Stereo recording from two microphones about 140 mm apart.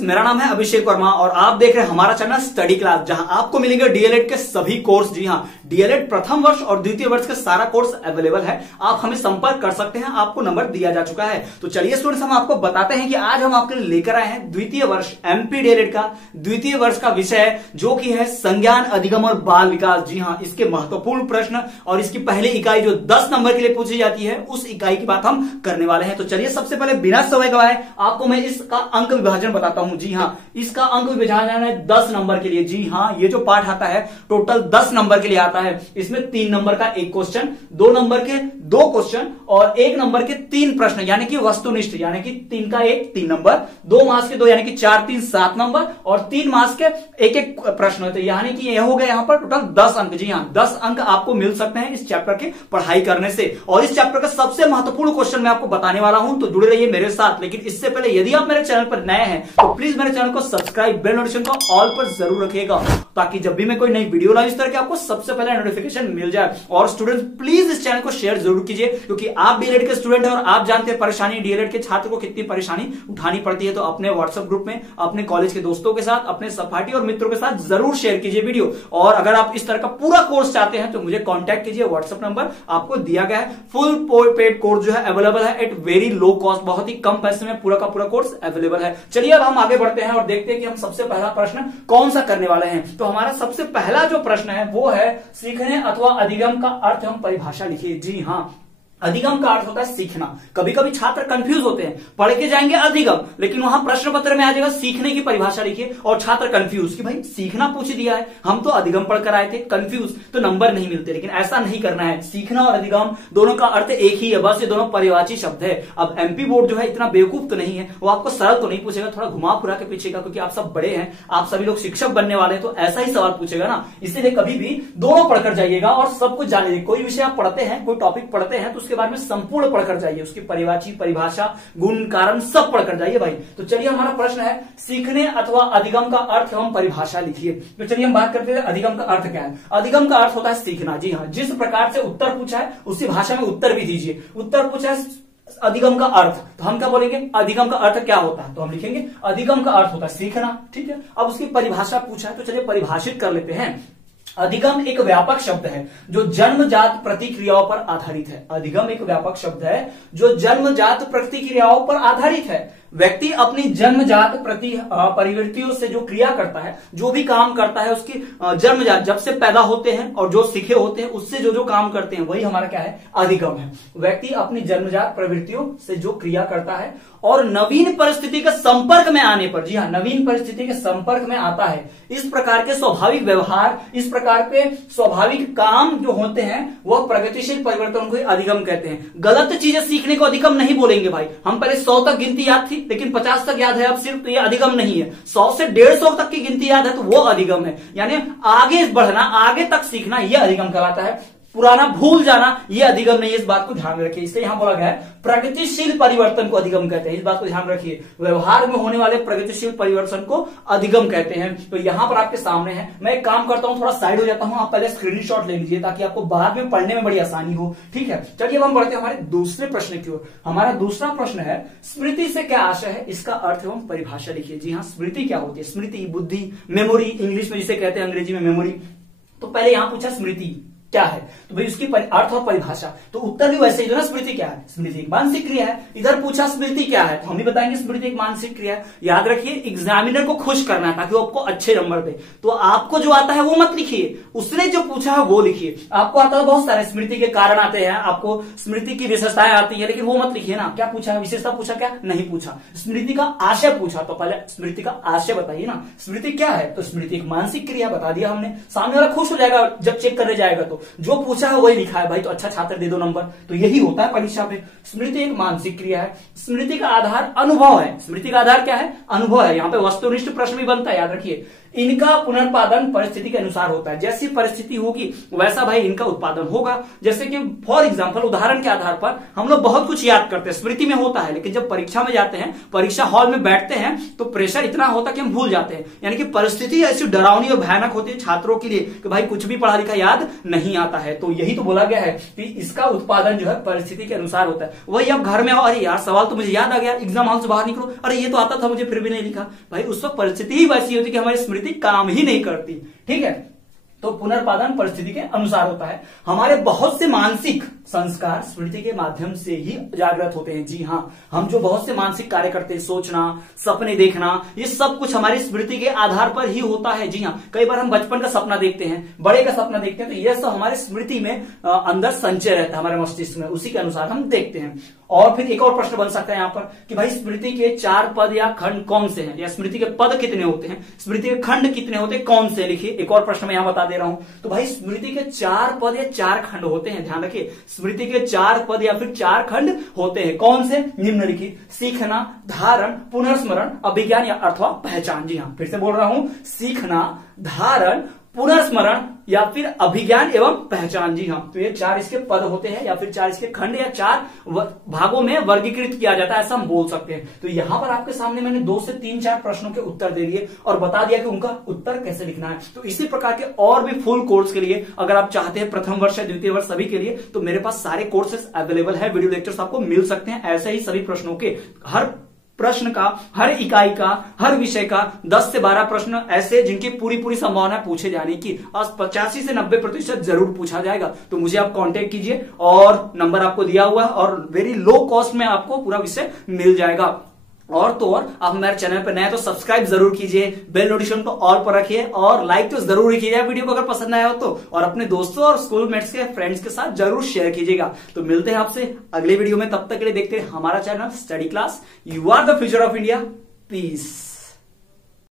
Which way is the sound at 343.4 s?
10° right (ahead or behind).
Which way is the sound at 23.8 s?
Centre (ahead or behind).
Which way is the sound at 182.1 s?
20° right (ahead or behind).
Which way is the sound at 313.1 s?
15° right (ahead or behind).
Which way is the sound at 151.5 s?
25° right (ahead or behind).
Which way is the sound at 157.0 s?
20° right (ahead or behind).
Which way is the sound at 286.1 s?
Centre (ahead or behind).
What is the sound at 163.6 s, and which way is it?
Speech, centre (ahead or behind).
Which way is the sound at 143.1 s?
20° right (ahead or behind).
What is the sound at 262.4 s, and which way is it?
Speech, 15° right (ahead or behind).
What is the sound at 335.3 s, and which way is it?
Speech, 15° right (ahead or behind).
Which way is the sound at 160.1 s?
20° right (ahead or behind).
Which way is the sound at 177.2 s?
15° right (ahead or behind).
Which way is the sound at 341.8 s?
25° right (ahead or behind).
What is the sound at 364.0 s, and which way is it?
Speech, 5° right (ahead or behind).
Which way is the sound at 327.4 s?
15° right (ahead or behind).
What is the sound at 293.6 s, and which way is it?
Speech, 15° right (ahead or behind).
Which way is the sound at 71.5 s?
Centre (ahead or behind).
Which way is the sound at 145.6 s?
20° right (ahead or behind).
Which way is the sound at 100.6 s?
15° right (ahead or behind).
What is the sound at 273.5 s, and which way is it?
Speech, 20° right (ahead or behind).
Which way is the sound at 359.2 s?
20° right (ahead or behind).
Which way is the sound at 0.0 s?
Centre (ahead or behind).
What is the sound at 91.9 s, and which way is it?
Speech, 25° right (ahead or behind).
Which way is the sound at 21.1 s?
Centre (ahead or behind).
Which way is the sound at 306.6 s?
20° right (ahead or behind).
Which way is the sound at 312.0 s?
25° right (ahead or behind).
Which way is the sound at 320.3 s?
20° right (ahead or behind).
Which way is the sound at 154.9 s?
15° right (ahead or behind).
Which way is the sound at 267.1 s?
10° right (ahead or behind).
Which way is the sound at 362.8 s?
20° right (ahead or behind).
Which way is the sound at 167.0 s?
20° right (ahead or behind).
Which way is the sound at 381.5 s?
5° left (ahead or behind).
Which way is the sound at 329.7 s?
5° right (ahead or behind).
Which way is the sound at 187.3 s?
20° right (ahead or behind).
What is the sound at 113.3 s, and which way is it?
Speech, 15° right (ahead or behind).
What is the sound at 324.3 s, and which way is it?
Speech, 20° right (ahead or behind).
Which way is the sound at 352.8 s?
20° right (ahead or behind).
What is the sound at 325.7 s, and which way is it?
Speech, 25° right (ahead or behind).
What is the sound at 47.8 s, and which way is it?
Speech, 5° left (ahead or behind).